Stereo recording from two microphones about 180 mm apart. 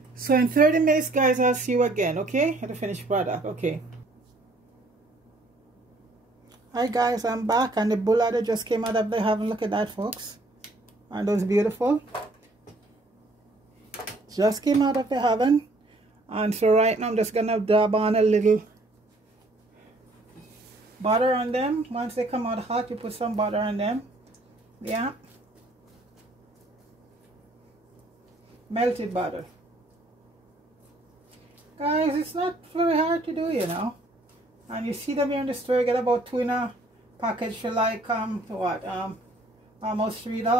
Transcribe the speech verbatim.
So in thirty minutes, guys, I'll see you again, okay? At the finished product, okay. Hi guys, I'm back, and the bullard that just came out of there. Have a look at that, folks. Aren't those beautiful? Just came out of the oven. And so right now I'm just gonna dab on a little butter on them. Once they come out hot, you put some butter on them. Yeah. Melted butter. Guys, it's not very hard to do, you know. And you see them here in the store, you get about two in a package for like um what um almost three dollars.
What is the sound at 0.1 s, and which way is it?
Speech, 55° right (ahead or behind).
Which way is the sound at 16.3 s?
35° right (ahead or behind).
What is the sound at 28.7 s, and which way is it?
Speech, 35° right (ahead or behind).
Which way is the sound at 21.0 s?
35° right (ahead or behind).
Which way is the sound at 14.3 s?
20° right (ahead or behind).